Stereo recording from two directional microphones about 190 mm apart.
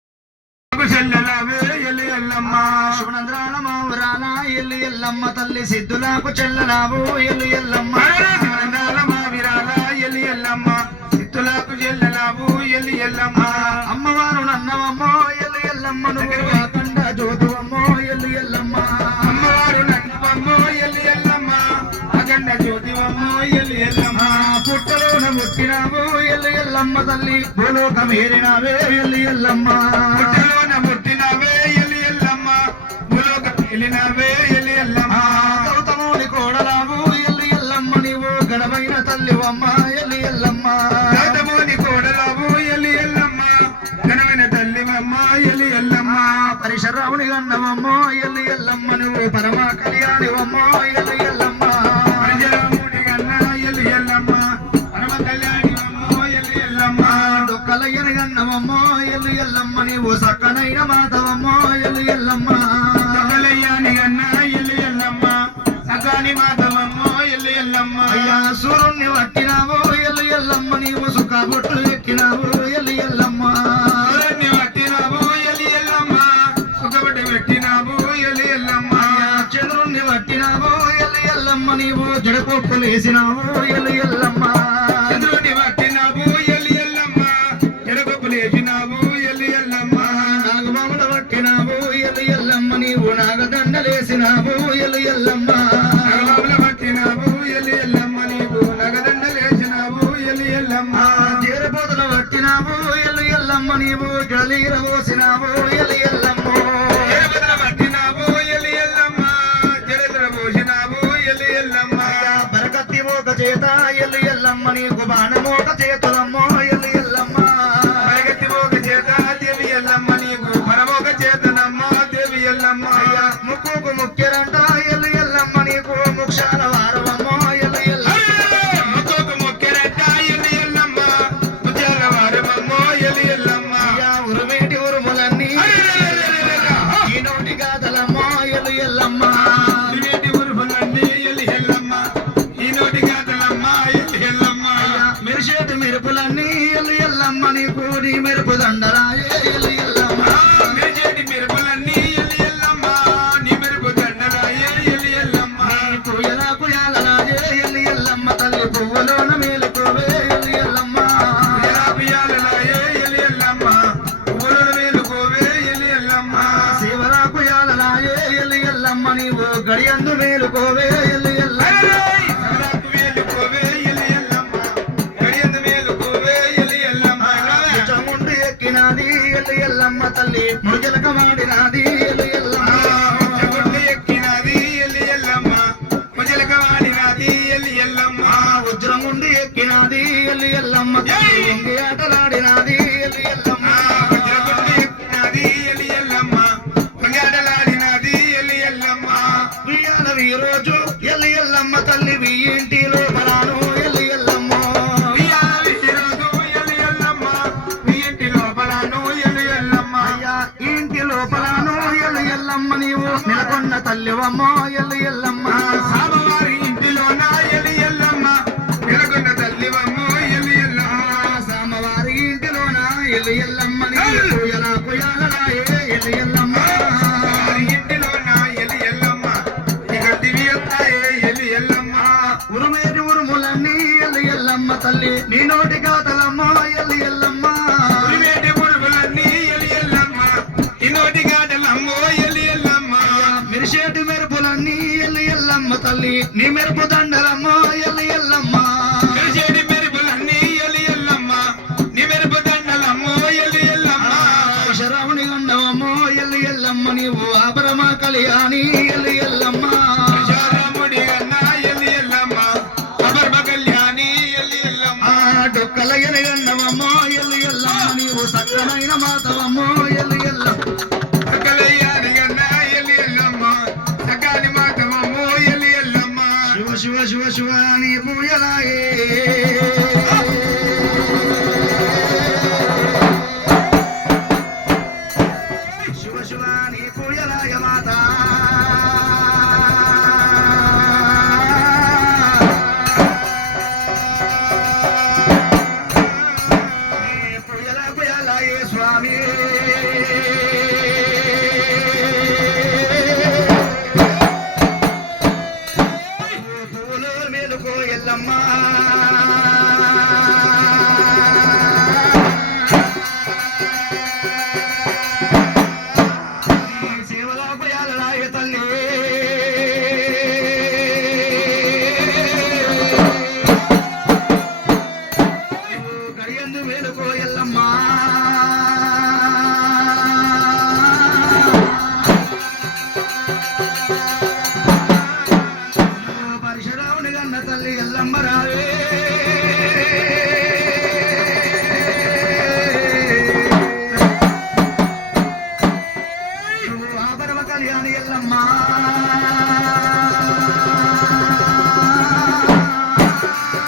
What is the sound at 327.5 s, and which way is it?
Music, 30° left (ahead or behind).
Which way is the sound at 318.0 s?
35° left (ahead or behind).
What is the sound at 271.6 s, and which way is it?
Music, 35° left (ahead or behind).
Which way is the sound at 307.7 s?
40° left (ahead or behind).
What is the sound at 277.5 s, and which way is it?
Music, 50° left (ahead or behind).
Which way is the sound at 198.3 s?
40° left (ahead or behind).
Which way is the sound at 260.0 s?
35° left (ahead or behind).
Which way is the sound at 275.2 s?
50° left (ahead or behind).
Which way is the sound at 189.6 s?
40° left (ahead or behind).